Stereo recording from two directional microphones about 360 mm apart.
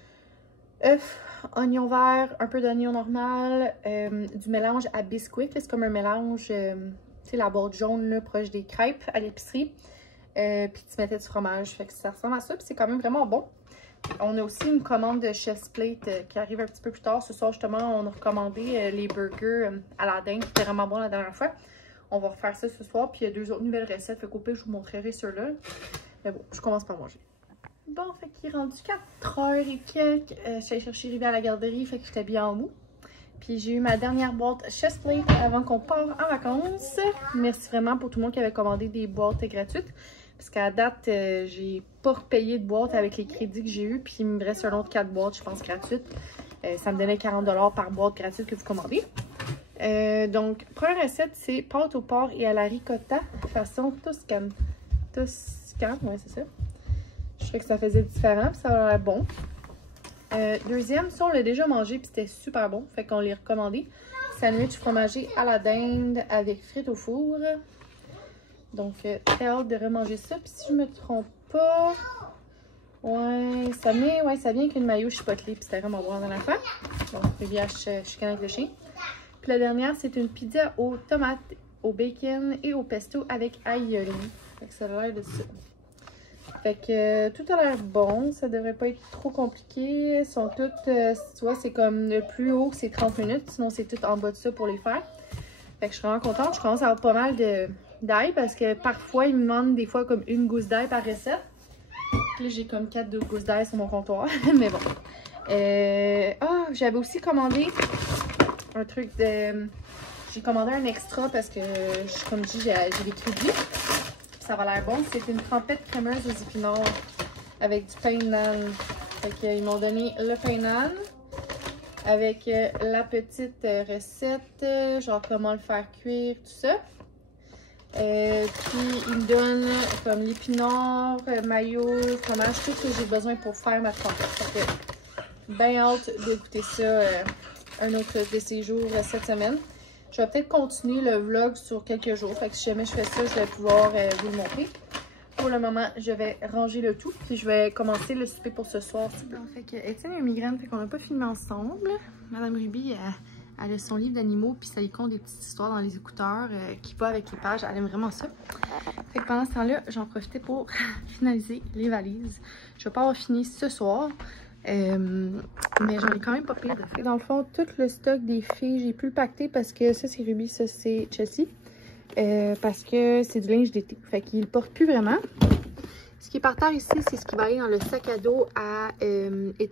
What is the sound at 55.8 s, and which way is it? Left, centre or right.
Speech, centre.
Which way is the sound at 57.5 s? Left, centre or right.
Centre.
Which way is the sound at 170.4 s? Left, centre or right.
Centre.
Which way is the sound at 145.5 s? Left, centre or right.
Centre.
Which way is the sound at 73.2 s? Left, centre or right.
Centre.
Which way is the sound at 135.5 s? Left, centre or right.
Centre.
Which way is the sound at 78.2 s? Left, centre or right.
Centre.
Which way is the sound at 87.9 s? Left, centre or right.
Centre.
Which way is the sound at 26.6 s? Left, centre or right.
Centre.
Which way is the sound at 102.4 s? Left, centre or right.
Centre.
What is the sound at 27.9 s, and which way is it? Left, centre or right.
A woman's voice, centre.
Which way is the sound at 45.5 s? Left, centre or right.
Centre.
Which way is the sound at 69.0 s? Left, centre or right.
Centre.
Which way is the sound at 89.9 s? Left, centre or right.
Centre.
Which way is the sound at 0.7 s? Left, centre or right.
Centre.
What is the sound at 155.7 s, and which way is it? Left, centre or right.
A woman's voice, centre.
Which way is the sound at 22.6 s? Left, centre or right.
Centre.